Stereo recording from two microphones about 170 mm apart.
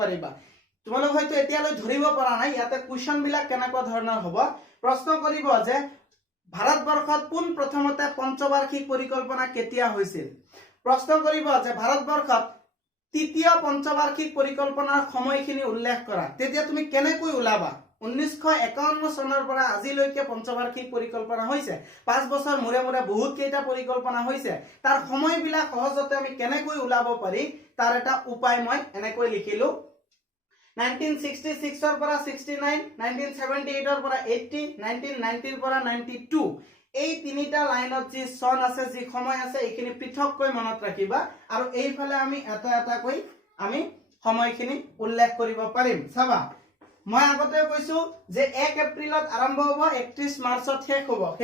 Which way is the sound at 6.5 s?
15° left (ahead or behind).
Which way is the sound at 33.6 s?
10° left (ahead or behind).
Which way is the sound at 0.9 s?
20° left (ahead or behind).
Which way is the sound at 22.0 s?
15° left (ahead or behind).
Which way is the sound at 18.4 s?
20° left (ahead or behind).